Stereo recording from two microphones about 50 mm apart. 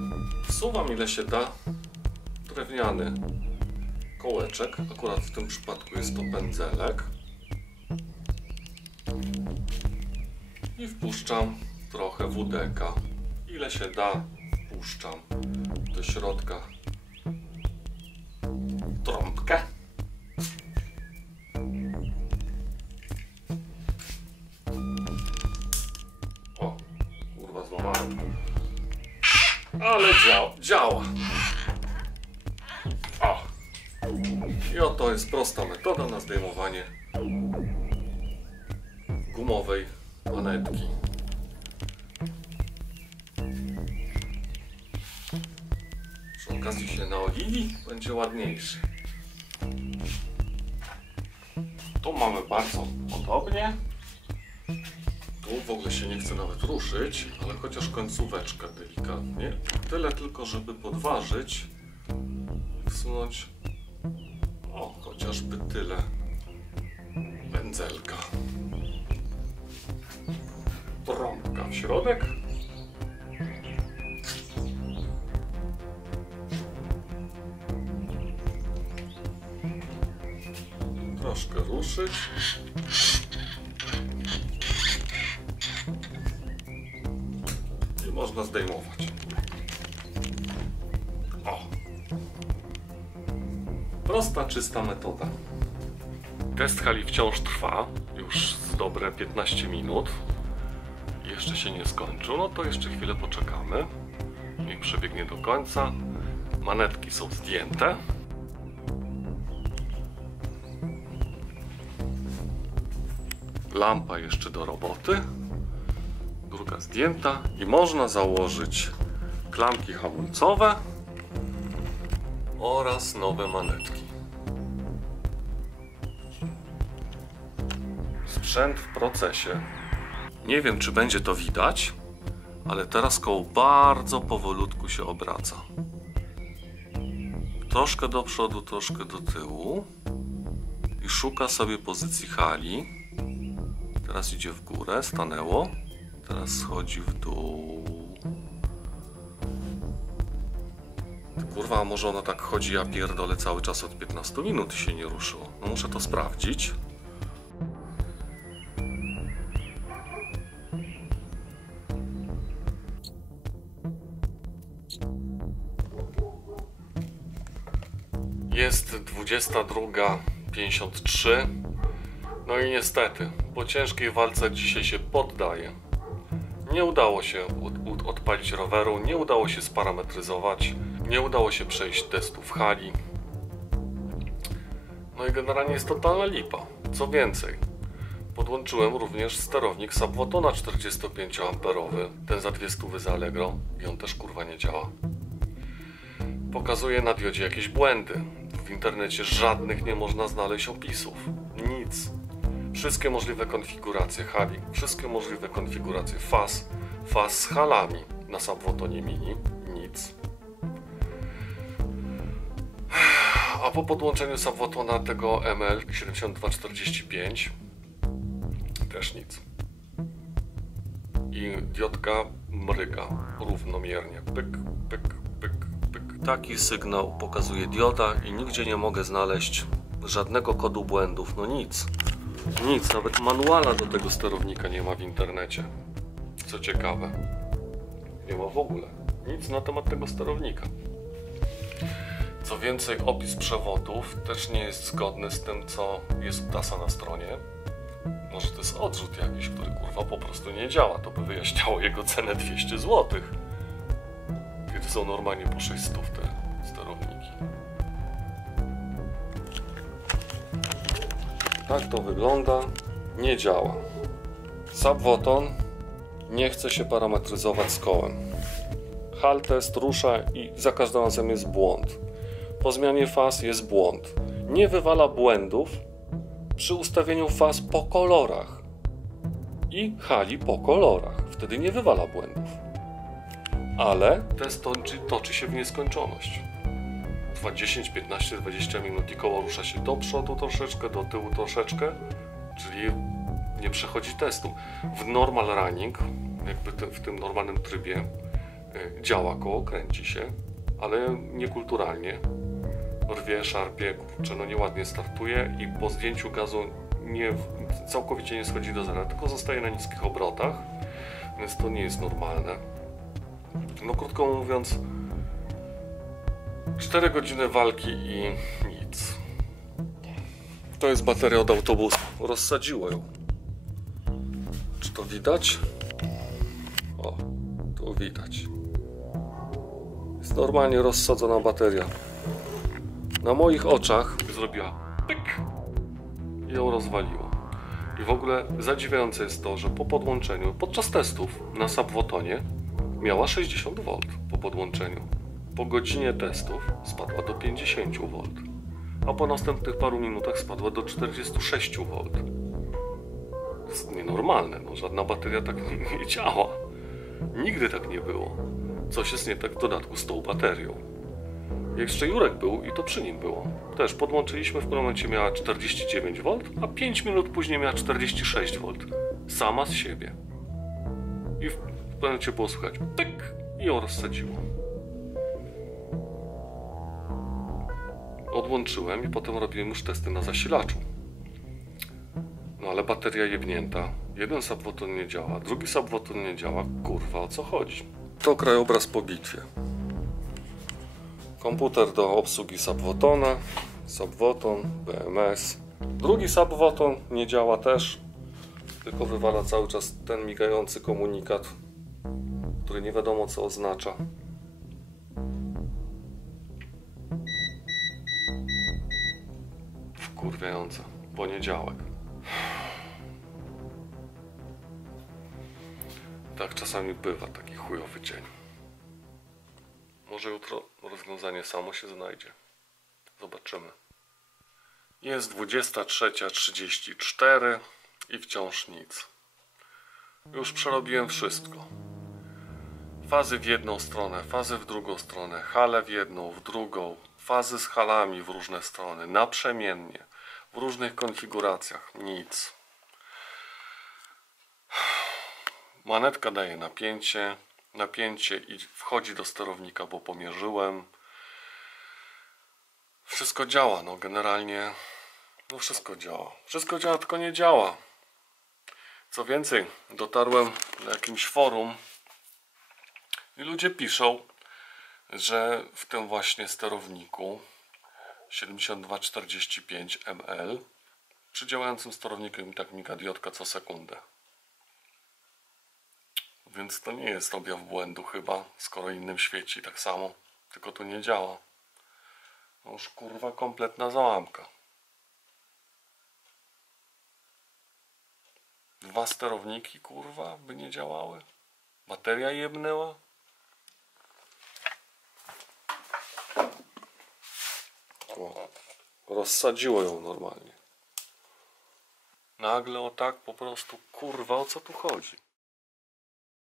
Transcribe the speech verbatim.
Wsuwam ile się da drewniany kołeczek, akurat w tym przypadku jest to pędzelek, i wpuszczam trochę wódeka. Ile się da, puszczam do środka trąbkę. O, kurwa, złamałem. Ale działa, działa. O. I oto jest prosta metoda na zdejmowanie gumowej manetki. Przy okazji się naoliwi, będzie ładniejszy. Tu mamy bardzo podobnie. Tu w ogóle się nie chce nawet ruszyć, ale chociaż końcóweczkę delikatnie. Tyle tylko, żeby podważyć i wsunąć, o, chociażby tyle pędzelka. Trąbka w środek. Troszkę ruszyć. I można zdejmować. O! Prosta, czysta metoda. Test hali wciąż trwa. Już z dobre piętnaście minut. Jeszcze się nie skończył. No to jeszcze chwilę poczekamy. Niech przebiegnie do końca. Manetki są zdjęte. Lampa jeszcze do roboty. Druga zdjęta. I można założyć klamki hamulcowe oraz nowe manetki. Sprzęt w procesie. Nie wiem, czy będzie to widać, ale teraz koło bardzo powolutku się obraca. Troszkę do przodu, troszkę do tyłu. I szuka sobie pozycji hali. Teraz idzie w górę, stanęło. Teraz schodzi w dół. Kurwa, może ona tak chodzi, ja pierdolę cały czas od piętnastu minut i się nie ruszyło. No muszę to sprawdzić. Jest dwudziesta druga pięćdziesiąt trzy. No i niestety, po ciężkiej walce dzisiaj się poddaje. Nie udało się odpalić roweru, nie udało się sparametryzować, nie udało się przejść testu w hali. No i generalnie jest totalna lipa. Co więcej, podłączyłem również sterownik Subwotona czterdziestopięcioamperowy, ten za dwie stówy za Allegro, i on też kurwa nie działa. Pokazuje na diodzie jakieś błędy. W internecie żadnych nie można znaleźć opisów. Nic. Wszystkie możliwe konfiguracje hali, wszystkie możliwe konfiguracje faz, faz z halami na Subwotonie Mini. Nic. A po podłączeniu Subwotona tego M L siedemdziesiąt dwa czterdzieści pięć też nic. I diodka mryga równomiernie. Pyk, pyk, pyk, pyk. Taki sygnał pokazuje dioda i nigdzie nie mogę znaleźć żadnego kodu błędów. No nic. Nic, nawet manuala do tego sterownika nie ma w internecie. Co ciekawe. Nie ma w ogóle nic na temat tego sterownika. Co więcej, opis przewodów też nie jest zgodny z tym, co jest u tasa na stronie. Może to jest odrzut jakiś, który kurwa po prostu nie działa. To by wyjaśniało jego cenę dwieście złotych. Kiedy są normalnie po sześć stów te sterowniki. Tak to wygląda. Nie działa. Subwoton Nie chce się parametryzować z kołem. Hal test rusza i za każdym razem jest błąd. Po zmianie faz jest błąd. Nie wywala błędów przy ustawieniu faz po kolorach i hali po kolorach. Wtedy nie wywala błędów. Ale test toczy, toczy się w nieskończoność. Trwa dziesięć, piętnaście, dwadzieścia minut i koło rusza się do przodu troszeczkę, do tyłu troszeczkę, czyli nie przechodzi testu. W normal running, jakby te, w tym normalnym trybie y, działa koło, kręci się, ale niekulturalnie. Rwie, szarpie, kurczę, no nieładnie startuje i po zdjęciu gazu nie, całkowicie nie schodzi do zera, tylko zostaje na niskich obrotach, więc to nie jest normalne. No krótko mówiąc, cztery godziny walki i nic. To jest bateria od autobusu. Rozsadziło ją. Czy to widać? O, tu widać. Jest normalnie rozsadzona bateria. Na moich oczach zrobiła pyk i ją rozwaliło. I w ogóle zadziwiające jest to, że po podłączeniu, podczas testów na Subwotonie miała sześćdziesiąt wolt po podłączeniu. Po godzinie testów spadła do pięćdziesiąt wolt, a po następnych paru minutach spadła do czterdziestu sześciu wolt. To jest nienormalne, no, żadna bateria tak nie, nie działa. Nigdy tak nie było. Coś jest nie tak w dodatku z tą baterią. Jeszcze Jurek był i to przy nim było. Też podłączyliśmy, w pewnym momencie miała czterdzieści dziewięć wolt, a pięć minut później miała czterdzieści sześć wolt. Sama z siebie. I w pewnym momencie było słychać pyk i ją rozsadziło. Odłączyłem i potem robiłem już testy na zasilaczu. No ale bateria jebnięta. Jeden Subwoton nie działa, drugi Subwoton nie działa. Kurwa, o co chodzi? To krajobraz po bitwie. Komputer do obsługi Subwotona, Subwoton, B M S. Drugi Subwoton nie działa też, tylko wywala cały czas ten migający komunikat, który nie wiadomo co oznacza. Wkurwiające. Poniedziałek. Tak czasami bywa, taki chujowy dzień. Może jutro rozwiązanie samo się znajdzie. Zobaczymy. Jest dwudziesta trzecia trzydzieści cztery i wciąż nic. Już przerobiłem wszystko. Fazy w jedną stronę, fazy w drugą stronę, hale w jedną, w drugą, fazy z halami w różne strony, naprzemiennie, w różnych konfiguracjach. Nic. Manetka daje napięcie. Napięcie i wchodzi do sterownika, bo pomierzyłem. Wszystko działa, no generalnie. No wszystko działa. Wszystko działa, tylko nie działa. Co więcej, dotarłem na jakimś forum i ludzie piszą, że w tym właśnie sterowniku siedemdziesiąt dwa czterdzieści pięć M L przy działającym sterowniku i tak miga diodka co sekundę. Więc to nie jest objaw błędu chyba, skoro innym świeci tak samo, tylko tu nie działa. No już kurwa kompletna załamka. Dwa sterowniki kurwa by nie działały? Bateria jebnęła? O, rozsadziło ją normalnie. Nagle o tak po prostu kurwa o co tu chodzi?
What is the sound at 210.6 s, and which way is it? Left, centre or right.
Music, centre.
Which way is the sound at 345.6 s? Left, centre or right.
Centre.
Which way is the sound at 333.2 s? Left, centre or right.
Centre.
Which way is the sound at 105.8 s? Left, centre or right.
Centre.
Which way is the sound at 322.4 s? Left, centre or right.
Centre.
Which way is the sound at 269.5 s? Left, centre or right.
Centre.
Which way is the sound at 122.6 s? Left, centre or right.
Centre.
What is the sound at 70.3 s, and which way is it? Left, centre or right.
Music, centre.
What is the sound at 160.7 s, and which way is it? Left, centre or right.
Music, centre.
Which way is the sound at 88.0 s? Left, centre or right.
Centre.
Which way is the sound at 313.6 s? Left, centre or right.
Centre.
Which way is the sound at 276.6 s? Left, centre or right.
Centre.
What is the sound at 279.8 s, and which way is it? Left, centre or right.
Speech, centre.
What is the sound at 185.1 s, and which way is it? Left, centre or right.
Speech, centre.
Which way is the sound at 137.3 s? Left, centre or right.
Centre.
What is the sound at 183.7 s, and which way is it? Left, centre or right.
Music, centre.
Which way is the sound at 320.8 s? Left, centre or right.
Centre.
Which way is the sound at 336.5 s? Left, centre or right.
Centre.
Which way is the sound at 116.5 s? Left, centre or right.
Centre.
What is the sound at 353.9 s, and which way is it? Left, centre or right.
Speech, centre.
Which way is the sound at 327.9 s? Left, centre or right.
Centre.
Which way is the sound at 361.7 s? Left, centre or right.
Centre.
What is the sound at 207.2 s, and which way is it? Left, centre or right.
Speech, centre.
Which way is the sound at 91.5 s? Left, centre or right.
Centre.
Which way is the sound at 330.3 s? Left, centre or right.
Centre.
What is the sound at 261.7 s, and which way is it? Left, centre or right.
Speech, centre.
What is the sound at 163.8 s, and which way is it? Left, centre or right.
Music, centre.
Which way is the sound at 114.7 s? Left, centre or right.
Centre.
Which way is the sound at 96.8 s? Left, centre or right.
Centre.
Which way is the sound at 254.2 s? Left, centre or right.
Centre.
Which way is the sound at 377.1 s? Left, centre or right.
Centre.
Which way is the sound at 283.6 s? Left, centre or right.
Centre.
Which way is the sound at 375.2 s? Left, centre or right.
Centre.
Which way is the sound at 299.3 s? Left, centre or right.
Centre.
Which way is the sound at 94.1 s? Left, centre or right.
Centre.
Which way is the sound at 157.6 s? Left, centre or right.
Centre.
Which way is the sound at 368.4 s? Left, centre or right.
Centre.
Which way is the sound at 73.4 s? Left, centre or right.
Centre.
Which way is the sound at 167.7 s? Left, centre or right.
Centre.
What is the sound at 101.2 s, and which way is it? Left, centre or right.
Speech, centre.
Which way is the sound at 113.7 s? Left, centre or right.
Centre.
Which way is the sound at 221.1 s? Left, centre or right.
Centre.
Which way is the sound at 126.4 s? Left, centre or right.
Centre.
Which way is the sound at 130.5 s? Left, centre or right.
Centre.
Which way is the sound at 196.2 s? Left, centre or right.
Centre.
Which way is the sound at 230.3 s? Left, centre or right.
Centre.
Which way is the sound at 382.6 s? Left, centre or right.
Centre.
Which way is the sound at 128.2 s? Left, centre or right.
Right.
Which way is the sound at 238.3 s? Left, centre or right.
Centre.